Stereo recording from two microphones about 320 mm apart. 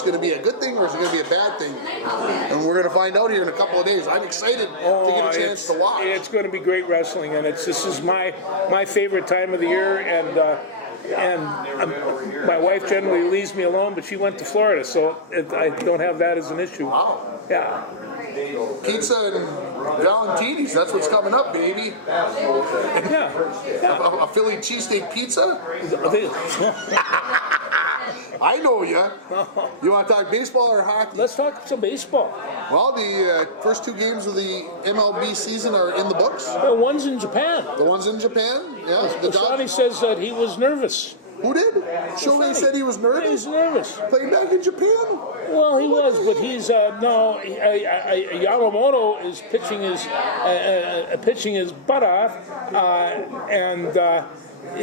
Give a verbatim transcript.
going to be a good thing or is it going to be a bad thing? And we're going to find out here in a couple of days. I'm excited oh, to get a chance to watch. It's going to be great wrestling, and it's this is my my favorite time of the year. And uh, and um, my wife generally leaves me alone, but she went to Florida, so it, I don't have that as an issue. Wow. Yeah. Pizza and Valentini's, that's what's coming up, baby. Yeah. yeah. A, a Philly cheesesteak pizza? I know ya. You want to talk baseball or hockey? Let's talk some baseball. Well, the uh, first two games of the M L B season are in the books. The one's in Japan. The one's in Japan? Yeah. The Ohtani says that he was nervous. Who did? Shohei said he was nervous? He was nervous. Playing back in Japan? Well, he was, but he's, uh, no, I, I, I, Yamamoto is pitching his, uh, uh, pitching his butt off, uh, and, uh,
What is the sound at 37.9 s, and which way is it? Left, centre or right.
A man's voice, right.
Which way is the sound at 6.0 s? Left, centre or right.
Left.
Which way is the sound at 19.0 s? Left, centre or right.
Right.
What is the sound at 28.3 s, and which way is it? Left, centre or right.
Speech, right.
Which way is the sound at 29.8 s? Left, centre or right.
Right.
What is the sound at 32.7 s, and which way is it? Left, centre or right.
Speech, right.